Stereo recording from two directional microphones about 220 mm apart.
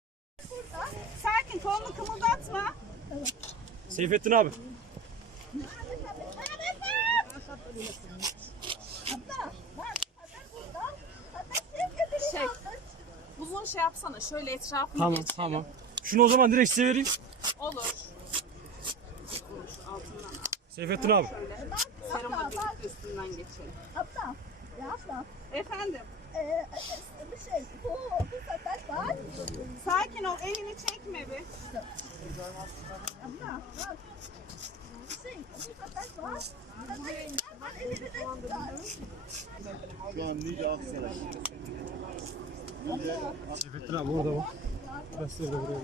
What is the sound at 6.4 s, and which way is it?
Vehicle, 5° left (ahead or behind).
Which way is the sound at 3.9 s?
35° right (ahead or behind).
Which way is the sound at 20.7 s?
45° right (ahead or behind).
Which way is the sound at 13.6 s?
10° left (ahead or behind).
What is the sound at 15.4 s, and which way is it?
Speech, 25° right (ahead or behind).